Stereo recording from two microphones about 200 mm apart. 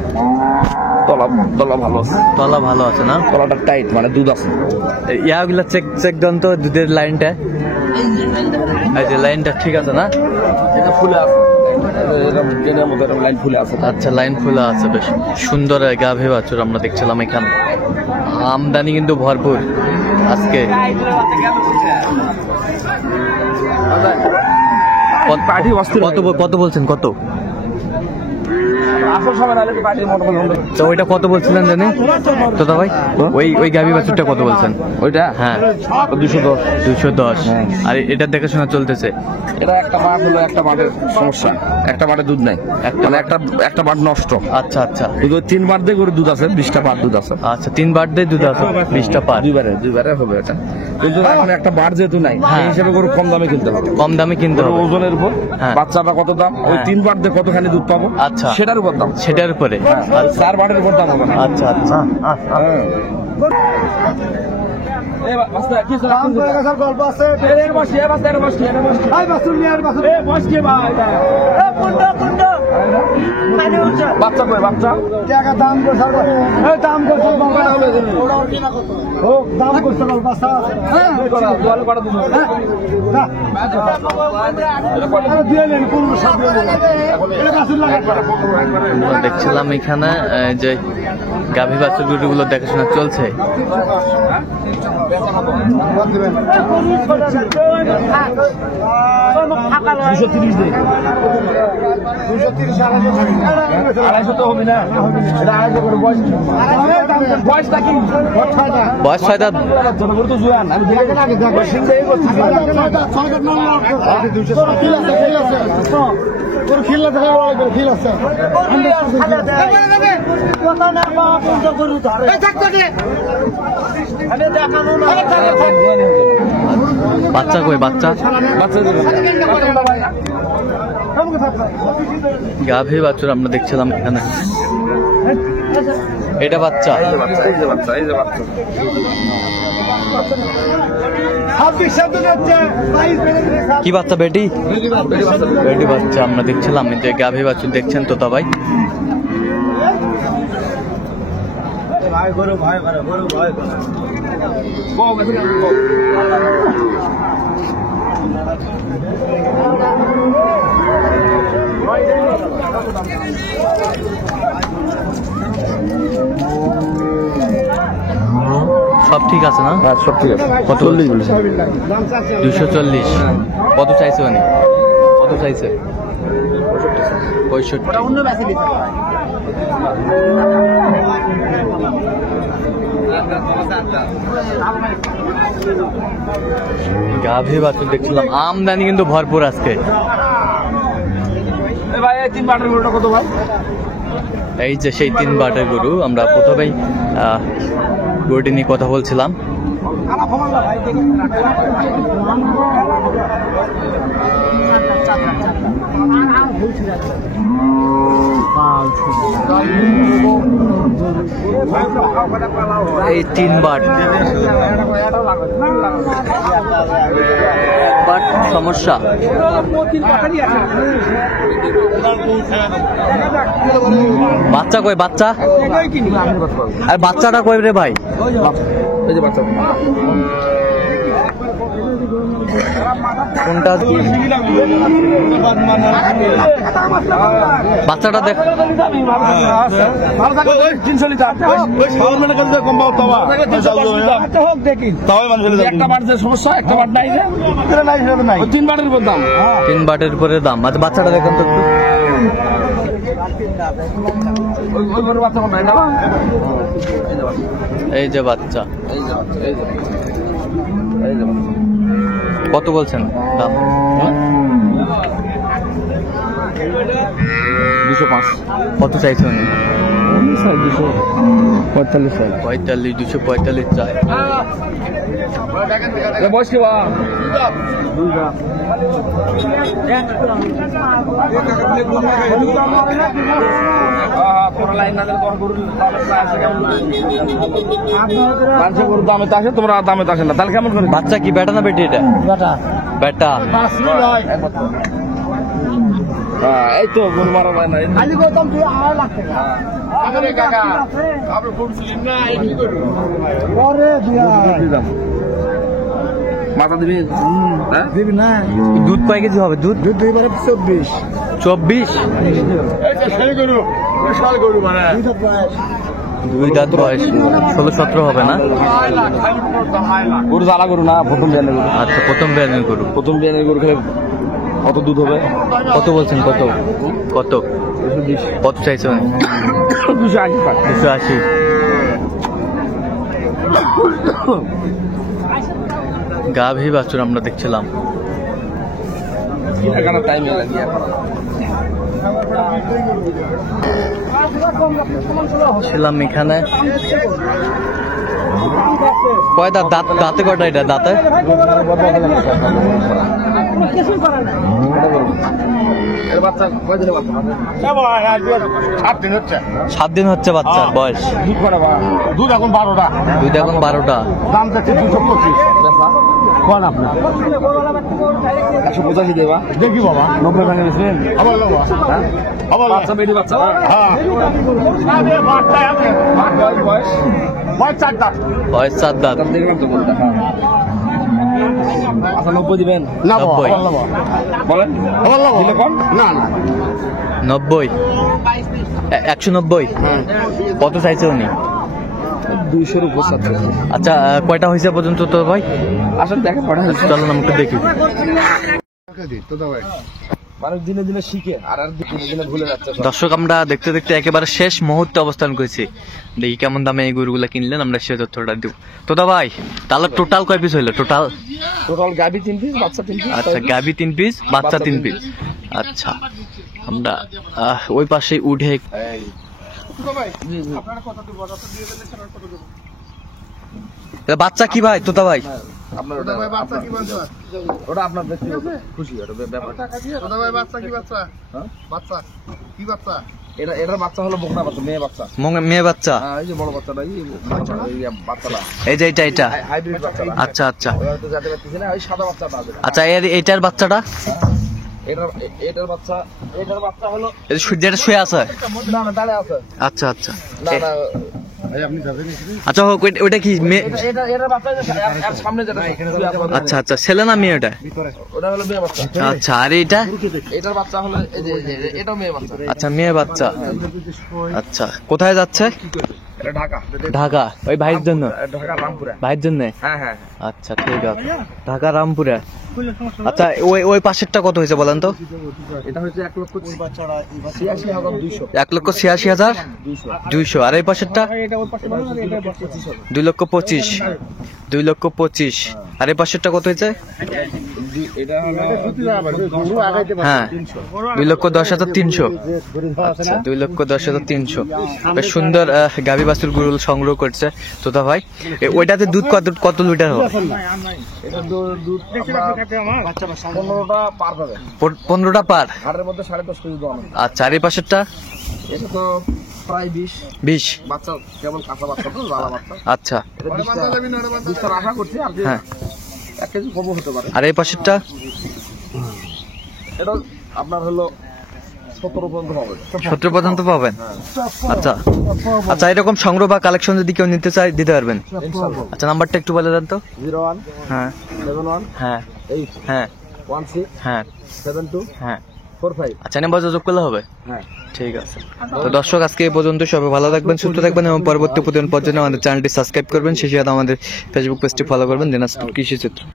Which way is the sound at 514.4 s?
15° right (ahead or behind).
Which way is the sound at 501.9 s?
40° right (ahead or behind).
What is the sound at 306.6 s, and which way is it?
Speech, 60° right (ahead or behind).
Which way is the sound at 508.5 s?
25° right (ahead or behind).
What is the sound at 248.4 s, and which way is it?
A man's voice, 25° right (ahead or behind).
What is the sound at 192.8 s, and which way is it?
A man's voice, 20° left (ahead or behind).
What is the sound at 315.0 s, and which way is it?
Speech, 50° right (ahead or behind).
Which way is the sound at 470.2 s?
Centre (ahead or behind).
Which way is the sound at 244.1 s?
40° right (ahead or behind).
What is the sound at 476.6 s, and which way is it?
A man's voice, 35° right (ahead or behind).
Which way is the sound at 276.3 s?
50° right (ahead or behind).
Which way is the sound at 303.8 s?
55° right (ahead or behind).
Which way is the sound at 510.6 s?
15° right (ahead or behind).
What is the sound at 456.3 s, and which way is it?
A man's voice, centre (ahead or behind).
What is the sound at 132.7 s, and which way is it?
Speech, centre (ahead or behind).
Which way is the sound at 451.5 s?
50° right (ahead or behind).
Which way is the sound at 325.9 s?
25° left (ahead or behind).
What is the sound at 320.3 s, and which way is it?
A man's voice, 35° left (ahead or behind).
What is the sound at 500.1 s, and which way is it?
A man's voice, 40° right (ahead or behind).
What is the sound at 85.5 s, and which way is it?
A man's voice, 30° right (ahead or behind).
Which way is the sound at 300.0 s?
25° right (ahead or behind).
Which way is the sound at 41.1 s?
55° right (ahead or behind).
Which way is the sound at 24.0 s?
20° left (ahead or behind).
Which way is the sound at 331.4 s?
60° left (ahead or behind).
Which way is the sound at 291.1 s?
Centre (ahead or behind).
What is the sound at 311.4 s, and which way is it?
Speech, 5° right (ahead or behind).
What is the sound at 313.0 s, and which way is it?
A man's voice, 35° right (ahead or behind).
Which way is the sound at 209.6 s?
40° left (ahead or behind).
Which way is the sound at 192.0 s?
Centre (ahead or behind).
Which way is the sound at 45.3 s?
60° right (ahead or behind).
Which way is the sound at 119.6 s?
60° left (ahead or behind).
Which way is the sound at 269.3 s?
45° left (ahead or behind).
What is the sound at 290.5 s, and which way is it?
A man's voice, 15° left (ahead or behind).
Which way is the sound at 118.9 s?
20° right (ahead or behind).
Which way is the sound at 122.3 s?
55° left (ahead or behind).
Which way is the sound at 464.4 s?
5° right (ahead or behind).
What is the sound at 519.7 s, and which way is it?
Speech, 25° right (ahead or behind).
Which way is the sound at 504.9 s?
Centre (ahead or behind).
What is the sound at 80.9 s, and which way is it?
Speech, 60° right (ahead or behind).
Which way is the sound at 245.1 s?
35° left (ahead or behind).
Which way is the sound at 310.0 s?
50° right (ahead or behind).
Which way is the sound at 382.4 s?
30° right (ahead or behind).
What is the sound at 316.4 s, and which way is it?
Speech, centre (ahead or behind).